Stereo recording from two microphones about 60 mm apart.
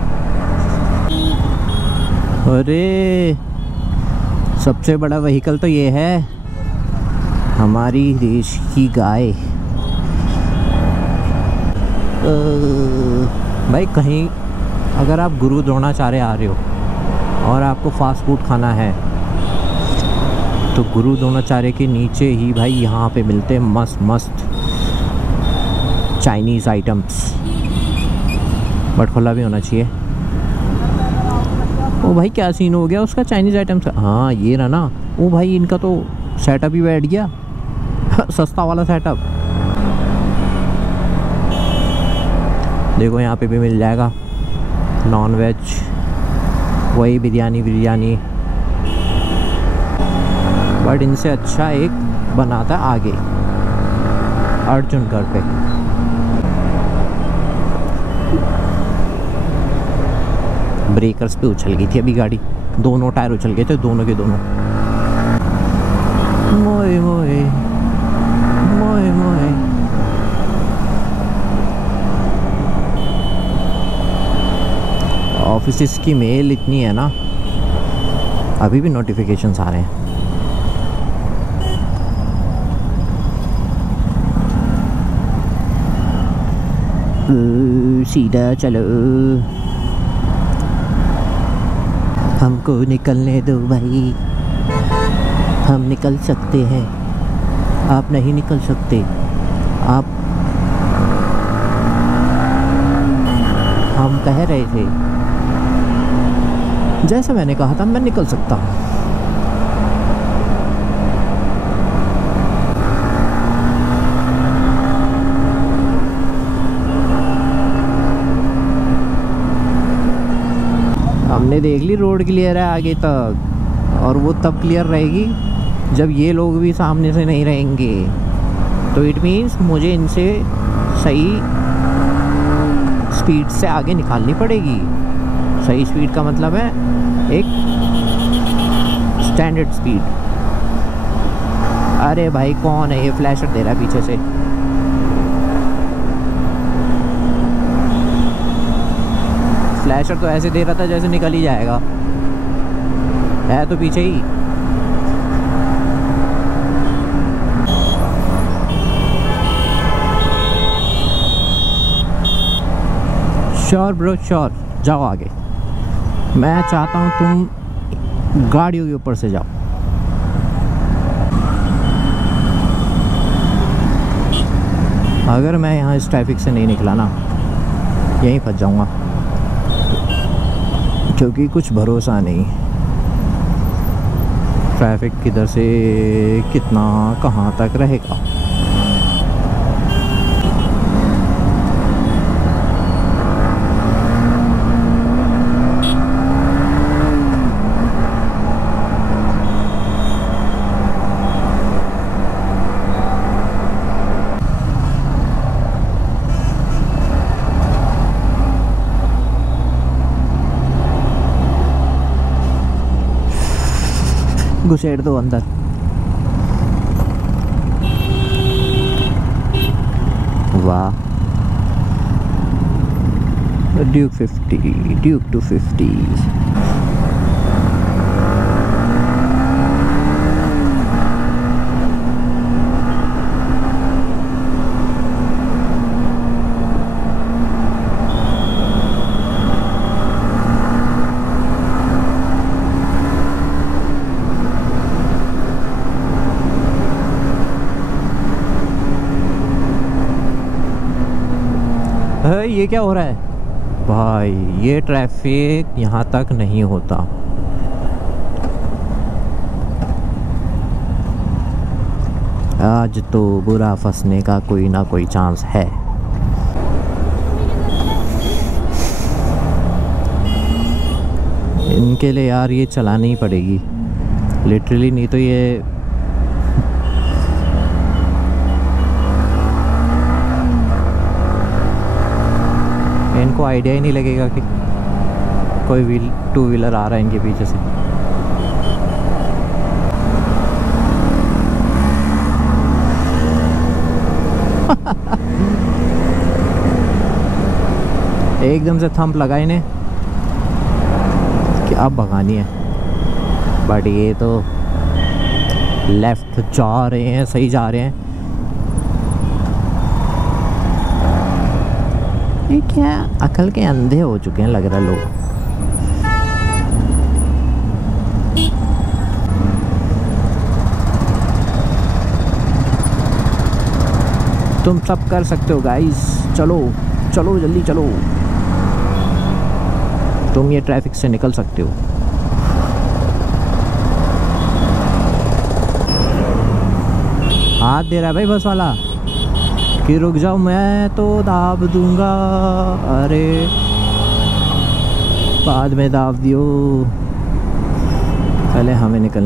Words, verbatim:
अरे सबसे बड़ा व्हीकल तो ये है, हमारी देश की गाय। भाई कहीं अगर आप गुरु द्रोणाचार्य आ रहे हो और आपको फास्ट फूड खाना है तो गुरु द्रोणाचार्य के नीचे ही भाई यहाँ पे मिलते हैं मस्त मस्त चाइनीज़ आइटम्स, बट खुला भी होना चाहिए। ओ भाई क्या सीन हो गया उसका चाइनीज़ आइटम्स का? हाँ ये रहा ना। ओ भाई इनका तो सेटअप ही बैठ गया, सस्ता वाला सेटअप। देखो यहाँ पे भी मिल जाएगा नॉन वेज, वही बिरयानी बिरयानी, बट इनसे अच्छा एक बनाता है आगे अर्जुन घर पे। ब्रेकर्स पे उछल गई थी अभी गाड़ी, दोनों टायर उछल गए थे, दोनों के दोनों। मोए मोए मोए मोए ऑफिस की मेल इतनी है ना, अभी भी नोटिफिकेशंस आ रहे हैं। सीधा चलो, हमको निकलने दो भाई, हम निकल सकते हैं, आप नहीं निकल सकते। आप हम कह रहे थे, जैसे मैंने कहा था मैं निकल सकता हूँ। हमने देख ली रोड क्लियर है आगे तक, और वो तब क्लियर रहेगी जब ये लोग भी सामने से नहीं रहेंगे। तो इट मीन्स मुझे इनसे सही स्पीड से आगे निकालनी पड़ेगी। सही स्पीड का मतलब है एक स्टैंडर्ड स्पीड। अरे भाई कौन है ये फ्लैशर दे रहा है पीछे से? फ्लैशर तो ऐसे दे रहा था जैसे निकल ही जाएगा, है तो पीछे ही। श्योर ब्रो श्योर, जाओ आगे। मैं चाहता हूँ तुम गाड़ियों के ऊपर से जाओ। अगर मैं यहाँ इस ट्रैफिक से नहीं निकला ना यहीं फंस जाऊंगा, क्योंकि कुछ भरोसा नहीं। ट्रैफिक किधर से कितना कहाँ तक रहेगा। घुसेड़ दो अंदर। वाह, Duke fifty, Duke to fifty. ये क्या हो रहा है भाई? ये ट्रैफिक यहाँ तक नहीं होता। आज तो बुरा फंसने का कोई ना कोई चांस है। इनके लिए यार ये चलानी ही पड़ेगी लिटरली, नहीं तो ये इनको आइडिया ही नहीं लगेगा कि कोई व्हील टू व्हीलर आ रहा है इनके पीछे से। एकदम से थंप लगा इन्हें कि अब भगानी है, बट ये तो लेफ्ट जा रहे हैं, सही जा रहे हैं। ये क्या अकल के अंधे हो चुके हैं लग रहा है लोग। तुम सब कर सकते हो गाइस, चलो चलो जल्दी चलो, तुम ये ट्रैफिक से निकल सकते हो। हाथ दे रहा है भाई बस वाला कि रुक जाओ मैं तो दाब दूंगा। अरे बाद में दाब दियो, पहले हमें निकल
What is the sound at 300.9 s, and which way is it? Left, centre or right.
Vehicle, left.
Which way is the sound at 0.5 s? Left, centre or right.
Left.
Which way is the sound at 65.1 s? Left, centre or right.
Left.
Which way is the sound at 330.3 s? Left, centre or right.
Right.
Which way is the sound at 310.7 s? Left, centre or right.
Left.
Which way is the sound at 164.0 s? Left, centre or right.
Right.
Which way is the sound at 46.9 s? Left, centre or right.
Right.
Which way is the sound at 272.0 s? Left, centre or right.
Right.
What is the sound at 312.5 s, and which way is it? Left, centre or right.
Speech, right.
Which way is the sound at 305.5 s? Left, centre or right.
Left.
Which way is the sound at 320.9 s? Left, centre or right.
Left.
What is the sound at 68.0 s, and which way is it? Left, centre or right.
Vehicle, left.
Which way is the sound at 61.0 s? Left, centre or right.
Right.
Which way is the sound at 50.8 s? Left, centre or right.
Right.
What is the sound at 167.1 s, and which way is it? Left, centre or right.
Speech, left.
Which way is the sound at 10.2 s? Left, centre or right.
Left.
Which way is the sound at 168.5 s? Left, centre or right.
Centre.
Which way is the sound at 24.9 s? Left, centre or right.
Left.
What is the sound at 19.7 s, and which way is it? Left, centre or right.
Vehicle, left.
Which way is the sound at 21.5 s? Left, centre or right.
Right.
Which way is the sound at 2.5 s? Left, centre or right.
Right.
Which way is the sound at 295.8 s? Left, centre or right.
Left.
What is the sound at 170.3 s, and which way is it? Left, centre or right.
Vehicle, left.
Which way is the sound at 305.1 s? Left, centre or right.
Left.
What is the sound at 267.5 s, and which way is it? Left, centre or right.
Vehicle, left.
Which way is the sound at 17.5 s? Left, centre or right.
Centre.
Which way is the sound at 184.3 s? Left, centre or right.
Left.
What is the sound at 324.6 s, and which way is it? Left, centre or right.
Speech, right.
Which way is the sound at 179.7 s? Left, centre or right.
Left.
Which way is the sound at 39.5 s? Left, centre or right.
Left.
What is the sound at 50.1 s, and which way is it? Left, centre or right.
Music, left.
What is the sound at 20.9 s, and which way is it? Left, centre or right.
Speech, centre.